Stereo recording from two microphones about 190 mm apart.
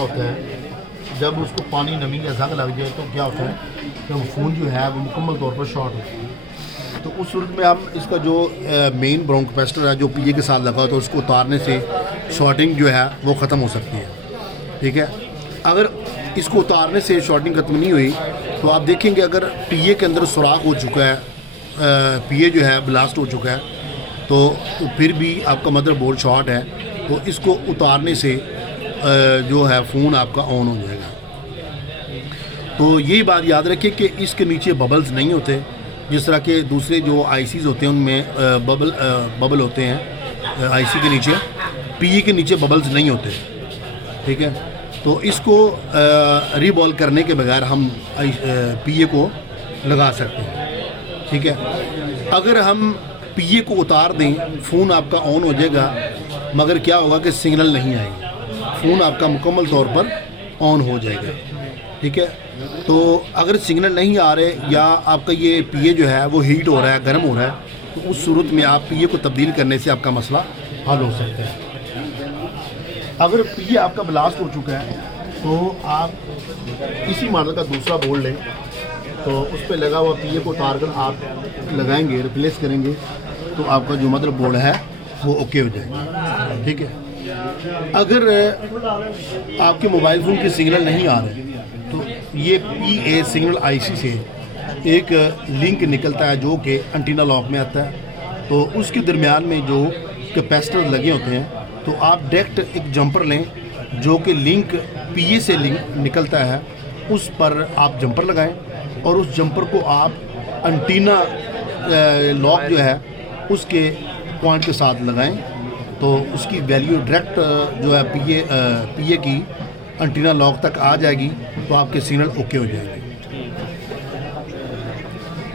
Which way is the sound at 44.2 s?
65° left (ahead or behind).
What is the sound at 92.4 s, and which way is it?
A man's voice, 50° left (ahead or behind).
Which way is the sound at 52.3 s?
70° left (ahead or behind).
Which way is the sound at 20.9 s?
70° left (ahead or behind).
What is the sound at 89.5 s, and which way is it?
A man's voice, 55° left (ahead or behind).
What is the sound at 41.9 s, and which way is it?
Speech, 65° left (ahead or behind).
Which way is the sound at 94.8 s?
45° left (ahead or behind).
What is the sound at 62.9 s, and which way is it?
Speech, 65° left (ahead or behind).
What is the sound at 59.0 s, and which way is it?
A man's voice, 70° left (ahead or behind).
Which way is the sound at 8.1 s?
45° left (ahead or behind).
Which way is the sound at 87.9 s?
55° left (ahead or behind).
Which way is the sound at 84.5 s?
55° left (ahead or behind).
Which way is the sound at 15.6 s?
65° left (ahead or behind).